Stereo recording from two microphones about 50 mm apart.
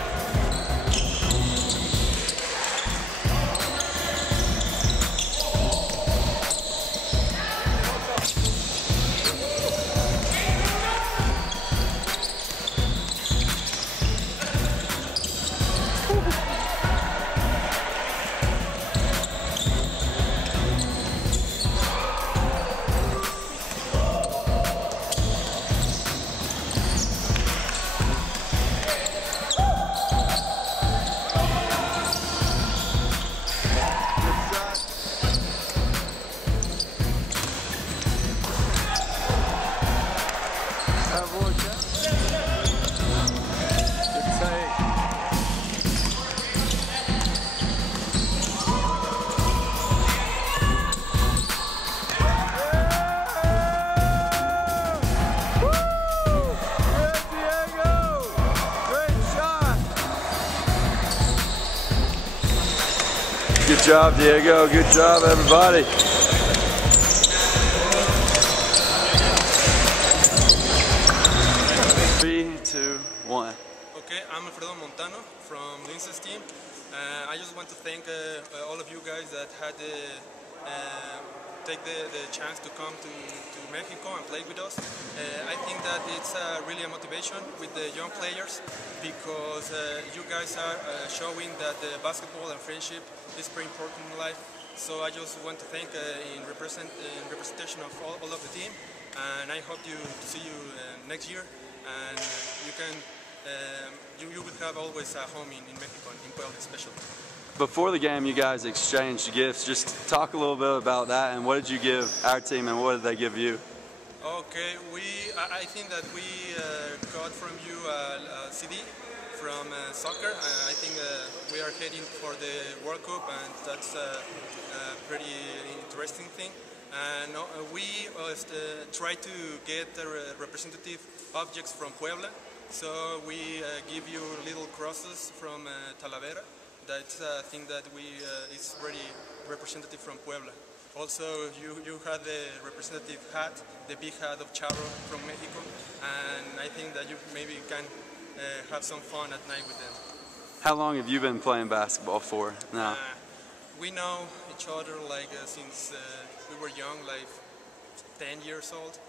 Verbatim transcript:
Good job, Diego. Good job, everybody. Three, two, one. Okay, I'm Alfredo Montano from Lince's team. Uh, I just want to thank uh, all of you guys that had the, uh, take the, the chance to come to, to Mexico and play with us. Uh, I think that it's uh, really a motivation with the young players because uh, you guys are uh, showing that the basketball and friendship is very important in life. So I just want to thank uh, in, represent, in representation of all, all of the team, and I hope you to see you uh, next year, and you can um, you, you will have always a home in, in Mexico, in Puebla especially. Before the game, you guys exchanged gifts. Just talk a little bit about that, and what did you give our team, and what did they give you? Okay, we I think that we uh, got from you a, a C D from uh, soccer. Uh, I think uh, we are heading for the World Cup, and that's a, a pretty interesting thing. And uh, we uh, try to get uh, representative objects from Puebla. So we uh, give you little crosses from uh, Talavera. That's a thing that we uh, is very representative from Puebla. Also, you, you had the representative hat, the big hat of Charro from Mexico, and I think that you maybe can uh, have some fun at night with them. How long have you been playing basketball for now? Uh, we know each other like uh, since uh, we were young, like ten years old,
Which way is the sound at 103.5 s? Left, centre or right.
Centre.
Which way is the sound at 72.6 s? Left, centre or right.
Centre.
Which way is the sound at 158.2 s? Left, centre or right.
Centre.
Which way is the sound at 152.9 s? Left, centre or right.
Centre.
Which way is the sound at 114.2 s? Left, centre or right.
Centre.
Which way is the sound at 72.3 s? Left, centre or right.
Centre.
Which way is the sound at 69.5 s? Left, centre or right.
Centre.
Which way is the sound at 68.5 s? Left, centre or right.
Centre.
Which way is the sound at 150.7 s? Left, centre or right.
Centre.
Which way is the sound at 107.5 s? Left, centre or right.
Centre.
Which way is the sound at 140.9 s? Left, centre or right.
Centre.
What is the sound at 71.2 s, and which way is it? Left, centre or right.
Basketball bounce, centre.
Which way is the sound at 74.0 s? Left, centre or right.
Centre.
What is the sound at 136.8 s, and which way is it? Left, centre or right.
A man's voice, centre.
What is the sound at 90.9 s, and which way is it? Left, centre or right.
A man's voice, centre.